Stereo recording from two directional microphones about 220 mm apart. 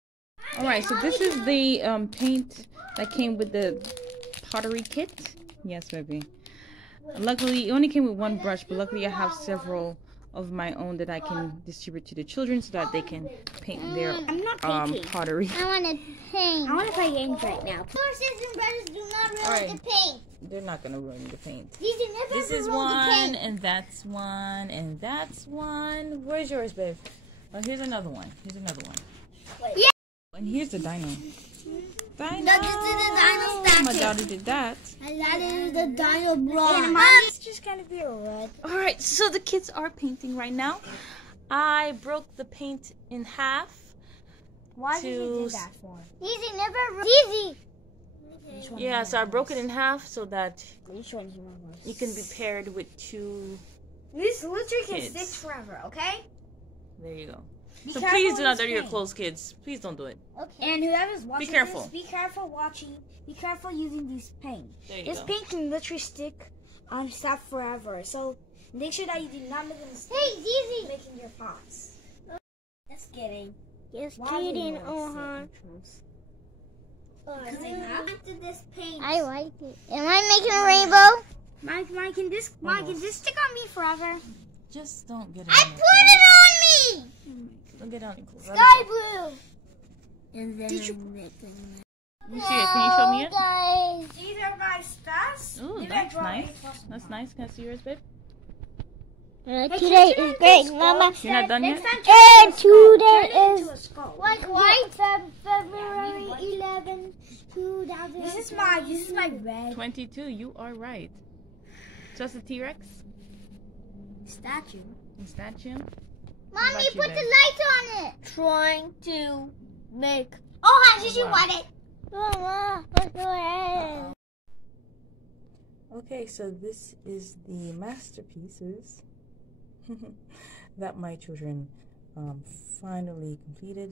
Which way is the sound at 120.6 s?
25° left (ahead or behind).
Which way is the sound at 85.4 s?
40° right (ahead or behind).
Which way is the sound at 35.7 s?
35° left (ahead or behind).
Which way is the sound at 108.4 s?
50° left (ahead or behind).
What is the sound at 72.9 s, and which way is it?
A woman's voice, 50° left (ahead or behind).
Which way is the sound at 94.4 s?
55° left (ahead or behind).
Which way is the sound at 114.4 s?
50° left (ahead or behind).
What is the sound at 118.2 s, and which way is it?
Speech, 45° left (ahead or behind).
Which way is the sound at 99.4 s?
35° right (ahead or behind).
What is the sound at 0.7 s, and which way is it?
Speech, centre (ahead or behind).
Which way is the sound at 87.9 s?
15° right (ahead or behind).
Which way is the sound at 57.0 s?
10° right (ahead or behind).